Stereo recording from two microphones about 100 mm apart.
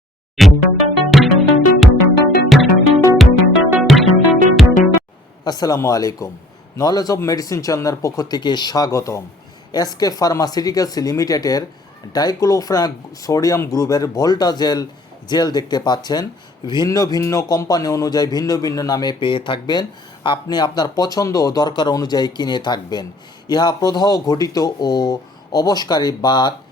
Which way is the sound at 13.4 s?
35° left (ahead or behind).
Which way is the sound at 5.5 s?
40° left (ahead or behind).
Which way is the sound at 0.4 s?
Centre (ahead or behind).